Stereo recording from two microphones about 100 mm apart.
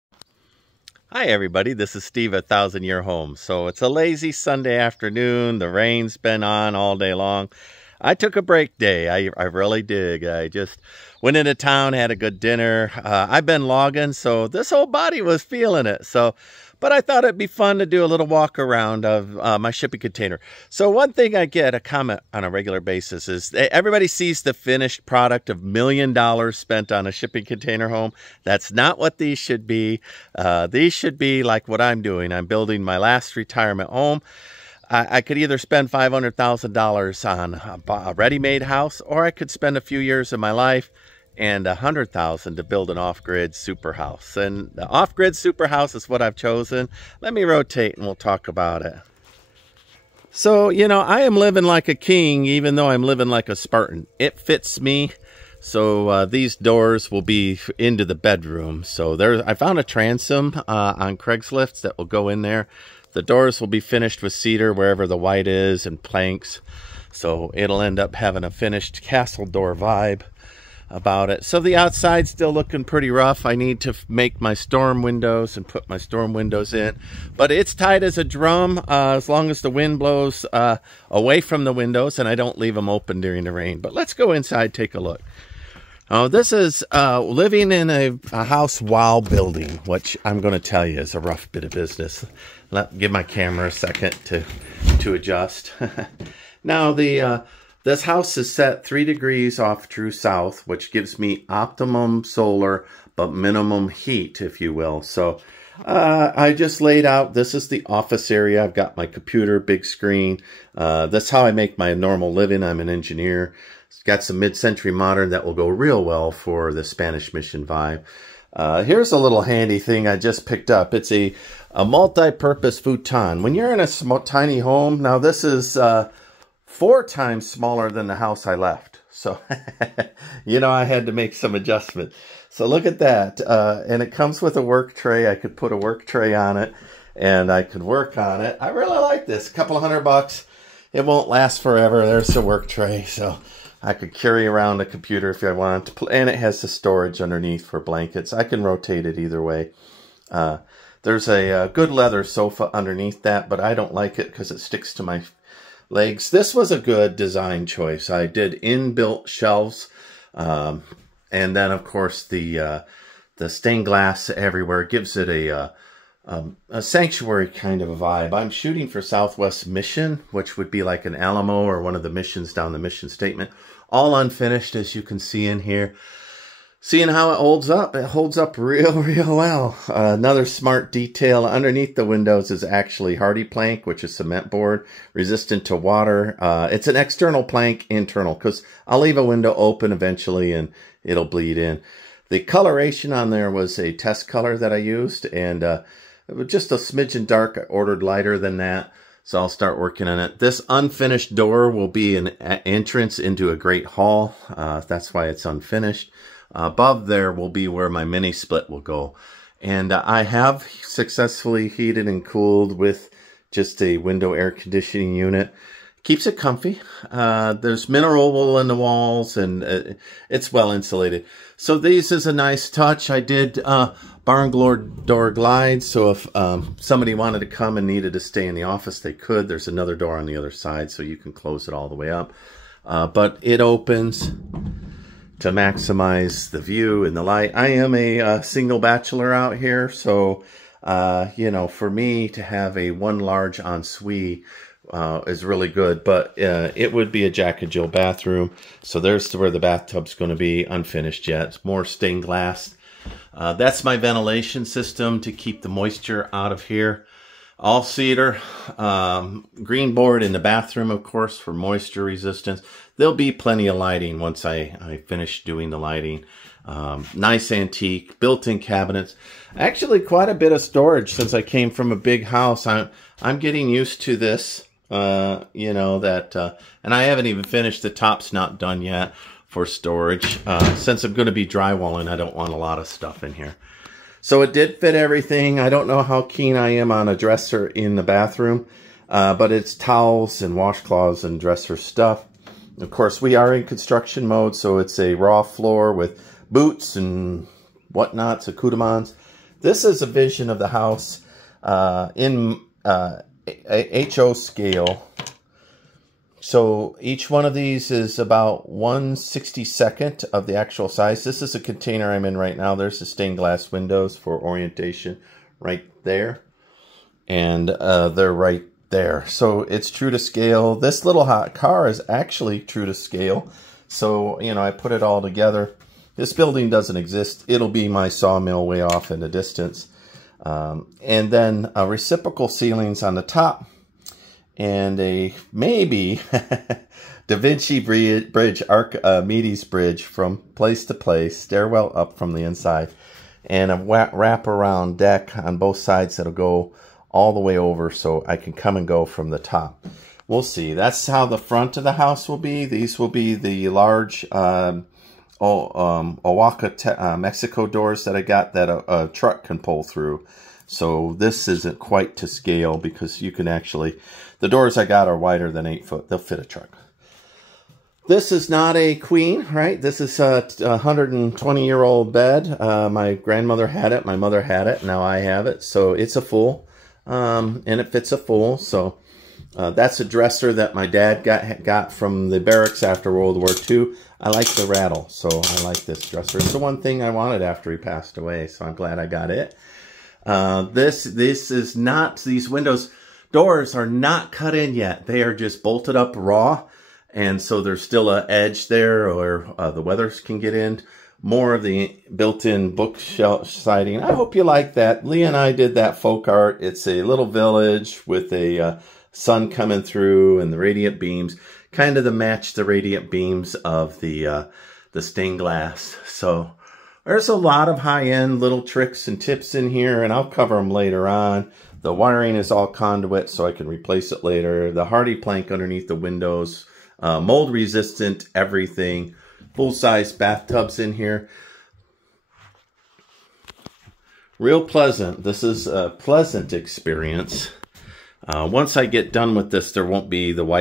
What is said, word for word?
Hi everybody, this is Steve at Thousand Year Home. So it's a lazy Sunday afternoon. The rain's been on all day long. I took a break day. I, I really did. I just went into town, had a good dinner. Uh, I've been logging, so this whole body was feeling it. So, but I thought it'd be fun to do a little walk around of uh, my shipping container. So one thing I get a comment on a regular basis is everybody sees the finished product of million dollars spent on a shipping container home. That's not what these should be. Uh, these should be like what I'm doing. I'm building my last retirement home. I could either spend five hundred thousand dollars on a ready-made house, or I could spend a few years of my life and one hundred thousand dollars to build an off-grid super house. And the off-grid super house is what I've chosen. Let me rotate and we'll talk about it. So, you know, I am living like a king, even though I'm living like a Spartan. It fits me. So uh, these doors will be into the bedroom. So there's, I found a transom uh, on Craigslist that will go in there. The doors will be finished with cedar wherever the white is and planks. So it'll end up having a finished castle door vibe about it. So the outside's still looking pretty rough. I need to make my storm windows and put my storm windows in. But it's tight as a drum uh, as long as the wind blows uh, away from the windows and I don't leave them open during the rain. But let's go inside, take a look. Oh, this is uh, living in a, a house while building, which I'm going to tell you is a rough bit of business. Let give my camera a second to to adjust. Now the uh, this house is set three degrees off true south, which gives me optimum solar but minimum heat, if you will. So uh, I just laid out. This is the office area. I've got my computer, big screen. Uh, that's how I make my normal living. I'm an engineer. Got some mid-century modern that will go real well for the Spanish Mission vibe. Uh, here's a little handy thing I just picked up. It's a, a multi-purpose futon. When you're in a small, tiny home, now this is uh, four times smaller than the house I left. So, you know, I had to make some adjustment. So look at that. Uh, and it comes with a work tray. I could put a work tray on it and I could work on it. I really like this. A couple of hundred bucks. It won't last forever. There's the work tray. So I could carry around a computer if I wanted to, and it has the storage underneath for blankets. I can rotate it either way. Uh, there's a, a good leather sofa underneath that, but I don't like it because it sticks to my legs. This was a good design choice. I did inbuilt shelves, um, and then of course the uh, the stained glass everywhere gives it a uh, um, a sanctuary kind of a vibe. I'm shooting for Southwest Mission, which would be like an Alamo or one of the missions down the mission statement. All unfinished, as you can see in here. Seeing how it holds up, it holds up real, real well. Uh, another smart detail underneath the windows is actually hardy plank, which is cement board, resistant to water. Uh, it's an external plank, internal, because I'll leave a window open eventually and it'll bleed in. The coloration on there was a test color that I used, and uh, it was just a smidgen dark. I ordered lighter than that. So I'll start working on it. This unfinished door will be an entrance into a great hall. Uh, that's why it's unfinished. Uh, above there will be where my mini split will go. And uh, I have successfully heated and cooled with just a window air conditioning unit. Keeps it comfy. Uh, there's mineral wool in the walls and uh, it's well insulated. So these is a nice touch. I did uh, barn door glides. So if um, somebody wanted to come and needed to stay in the office, they could. There's another door on the other side so you can close it all the way up. uh, but it opens to maximize the view and the light. I am a uh, single bachelor out here, so uh, you know, for me to have a one large ensuite uh, is really good. But uh, it would be a Jack and Jill bathroom. So there's where the bathtub's going to be, unfinished yet. It's more stained glass. Uh, that's my ventilation system to keep the moisture out of here. All cedar, um, green board in the bathroom, of course, for moisture resistance. There'll be plenty of lighting once I, I finish doing the lighting. Um, nice antique, built-in cabinets. Actually, quite a bit of storage since I came from a big house. I'm, I'm getting used to this, uh, you know, that, uh, and I haven't even finished. The top's not done yet for storage. Uh, since I'm going to be drywalling, I don't want a lot of stuff in here. So it did fit everything. I don't know how keen I am on a dresser in the bathroom, uh, but it's towels and washcloths and dresser stuff. Of course, we are in construction mode, so it's a raw floor with boots and whatnots, accoutrements. This is a vision of the house uh, in uh, H O scale. So each one of these is about one sixty-second of the actual size. This is a container I'm in right now. There's the stained glass windows for orientation right there. And uh, they're right there. So it's true to scale. This little hot car is actually true to scale. So, you know, I put it all together. This building doesn't exist. It'll be my sawmill way off in the distance. Um, and then uh, reciprocal ceilings on the top. And a maybe Da Vinci Bridge, Archimedes Bridge from place to place, stairwell up from the inside, and a wrap around deck on both sides that'll go all the way over so I can come and go from the top. We'll see. That's how the front of the house will be. These will be the large um, um, Oaxaca, uh, Mexico doors that I got that a, a truck can pull through. So this isn't quite to scale because you can actually, the doors I got are wider than eight foot. They'll fit a truck. This is not a queen, right? This is a one hundred twenty year old bed. Uh, my grandmother had it. My mother had it. Now I have it. So it's a full, um, and it fits a full. So uh, that's a dresser that my dad got, got from the barracks after World War Two. I like the rattle, so I like this dresser. It's the one thing I wanted after he passed away, so I'm glad I got it. Uh, this, this is not, these windows, doors are not cut in yet. They are just bolted up raw. And so there's still an edge there or uh, the weathers can get in. More of the built-in bookshelf siding. I hope you like that. Lee and I did that folk art. It's a little village with a uh, sun coming through and the radiant beams. Kind of to match the radiant beams of the, uh, the stained glass. So there's a lot of high-end little tricks and tips in here, and I'll cover them later on. The wiring is all conduit, so I can replace it later. The hardy plank underneath the windows, uh, mold-resistant, everything. Full-size bathtubs in here. Real pleasant. This is a pleasant experience. Uh, once I get done with this, there won't be the white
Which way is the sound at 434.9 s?
15° left (ahead or behind).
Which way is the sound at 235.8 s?
30° right (ahead or behind).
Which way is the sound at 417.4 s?
25° right (ahead or behind).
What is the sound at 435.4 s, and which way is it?
Speech, 35° left (ahead or behind).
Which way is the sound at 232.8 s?
50° right (ahead or behind).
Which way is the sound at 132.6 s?
35° right (ahead or behind).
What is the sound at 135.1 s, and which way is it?
Speech, 35° right (ahead or behind).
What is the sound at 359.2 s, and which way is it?
Speech, 30° right (ahead or behind).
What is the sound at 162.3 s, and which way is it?
Speech, 45° right (ahead or behind).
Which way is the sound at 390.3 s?
30° right (ahead or behind).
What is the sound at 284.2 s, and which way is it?
Speech, 25° right (ahead or behind).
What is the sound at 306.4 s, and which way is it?
Speech, 5° right (ahead or behind).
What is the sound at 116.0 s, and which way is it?
Speech, 40° right (ahead or behind).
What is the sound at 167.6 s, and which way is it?
Speech, 55° right (ahead or behind).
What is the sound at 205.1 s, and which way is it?
Speech, 35° right (ahead or behind).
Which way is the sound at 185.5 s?
35° right (ahead or behind).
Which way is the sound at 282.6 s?
5° right (ahead or behind).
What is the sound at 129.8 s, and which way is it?
Speech, 30° right (ahead or behind).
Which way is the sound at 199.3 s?
40° right (ahead or behind).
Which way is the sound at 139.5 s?
90° right.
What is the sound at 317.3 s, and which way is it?
Speech, 65° right (ahead or behind).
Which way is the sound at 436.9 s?
5° left (ahead or behind).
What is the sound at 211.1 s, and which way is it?
Speech, 40° right (ahead or behind).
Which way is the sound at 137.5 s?
35° right (ahead or behind).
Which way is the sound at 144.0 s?
45° right (ahead or behind).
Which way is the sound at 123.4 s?
40° right (ahead or behind).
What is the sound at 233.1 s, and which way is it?
Speech, 65° right (ahead or behind).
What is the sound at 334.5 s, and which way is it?
Speech, 25° right (ahead or behind).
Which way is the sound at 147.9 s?
45° right (ahead or behind).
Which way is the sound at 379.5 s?
40° right (ahead or behind).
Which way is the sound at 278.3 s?
5° left (ahead or behind).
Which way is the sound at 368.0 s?
35° right (ahead or behind).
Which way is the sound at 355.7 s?
25° right (ahead or behind).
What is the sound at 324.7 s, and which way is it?
Speech, 25° right (ahead or behind).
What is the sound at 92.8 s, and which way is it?
Speech, 10° right (ahead or behind).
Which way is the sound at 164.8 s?
40° right (ahead or behind).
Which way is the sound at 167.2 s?
30° right (ahead or behind).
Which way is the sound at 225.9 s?
90° right.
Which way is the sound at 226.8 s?
45° right (ahead or behind).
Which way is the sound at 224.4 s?
70° right (ahead or behind).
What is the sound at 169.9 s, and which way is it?
Speech, 30° right (ahead or behind).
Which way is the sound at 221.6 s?
60° right (ahead or behind).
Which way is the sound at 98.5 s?
15° right (ahead or behind).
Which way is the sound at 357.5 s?
30° right (ahead or behind).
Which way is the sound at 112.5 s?
35° right (ahead or behind).